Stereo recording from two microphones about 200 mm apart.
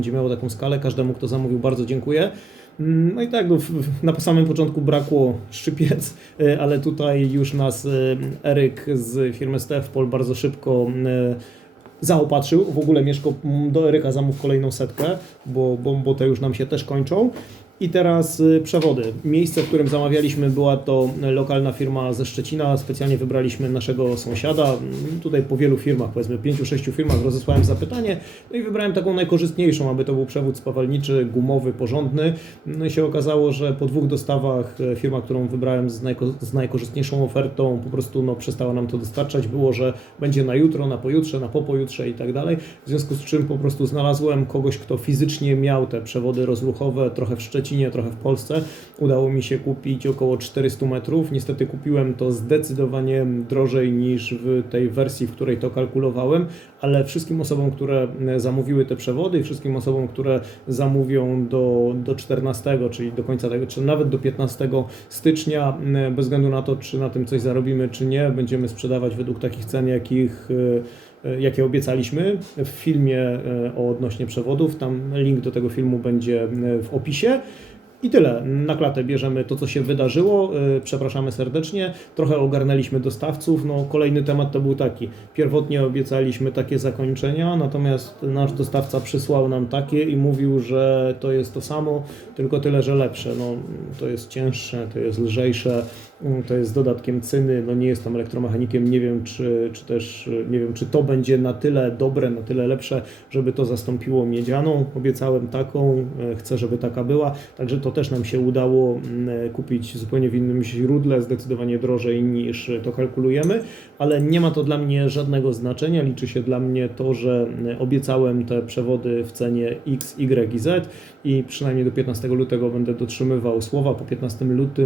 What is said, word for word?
będzie miało taką skalę. Każdemu, kto zamówił, bardzo dziękuję. No i tak, no, na samym początku brakło szczypiec, ale tutaj już nas Eryk z firmy Stefpol bardzo szybko zaopatrzył. W ogóle Mieszko, do Eryka zamów kolejną setkę, bo, bo, bo te już nam się też kończą. I teraz przewody. Miejsce, w którym zamawialiśmy, była to lokalna firma ze Szczecina. Specjalnie wybraliśmy naszego sąsiada. Tutaj po wielu firmach, powiedzmy pięciu, sześciu firmach rozesłałem zapytanie. No i wybrałem taką najkorzystniejszą, aby to był przewód spawalniczy, gumowy, porządny. No i się okazało, że po dwóch dostawach firma, którą wybrałem z, najko, z najkorzystniejszą ofertą, po prostu no, przestała nam to dostarczać. Było, że będzie na jutro, na pojutrze, na popojutrze i tak dalej. W związku z czym po prostu znalazłem kogoś, kto fizycznie miał te przewody rozruchowe, trochę w Szczecinie, trochę w Polsce. Udało mi się kupić około czterysta metrów. Niestety kupiłem to zdecydowanie drożej niż w tej wersji, w której to kalkulowałem, ale wszystkim osobom, które zamówiły te przewody i wszystkim osobom, które zamówią do, do czternastego, czyli do końca tego, czy nawet do piętnastego stycznia, bez względu na to, czy na tym coś zarobimy, czy nie, będziemy sprzedawać według takich cen, jakich jakie obiecaliśmy w filmie o odnośnie przewodów. Tam link do tego filmu będzie w opisie. I tyle. Na klatę bierzemy to, co się wydarzyło. Przepraszamy serdecznie. Trochę ogarnęliśmy dostawców. No, kolejny temat to był taki. Pierwotnie obiecaliśmy takie zakończenia, natomiast nasz dostawca przysłał nam takie i mówił, że to jest to samo, tylko tyle, że lepsze. No, to jest cięższe, to jest lżejsze, to jest z dodatkiem cyny. No, nie jestem elektromechanikiem, nie wiem, czy, czy też nie wiem, czy to będzie na tyle dobre, na tyle lepsze, żeby to zastąpiło miedzianą. Obiecałem taką, chcę, żeby taka była. Także to też nam się udało kupić zupełnie w innym źródle, zdecydowanie drożej niż to kalkulujemy, ale nie ma to dla mnie żadnego znaczenia. Liczy się dla mnie to, że obiecałem te przewody w cenie X, Y i Z i przynajmniej do piętnastego lutego będę dotrzymywał słowa. Po piętnastego lutego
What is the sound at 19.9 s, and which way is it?
Speech, 5° left (ahead or behind).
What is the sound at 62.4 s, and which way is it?
Speech, 5° left (ahead or behind).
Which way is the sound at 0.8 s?
50° right (ahead or behind).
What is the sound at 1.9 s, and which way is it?
Speech, 5° left (ahead or behind).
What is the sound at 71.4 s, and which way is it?
Speech, centre (ahead or behind).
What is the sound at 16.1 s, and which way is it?
Speech, centre (ahead or behind).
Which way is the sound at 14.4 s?
Centre (ahead or behind).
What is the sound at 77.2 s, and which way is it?
Speech, 5° left (ahead or behind).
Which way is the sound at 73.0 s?
Centre (ahead or behind).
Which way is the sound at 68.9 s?
Centre (ahead or behind).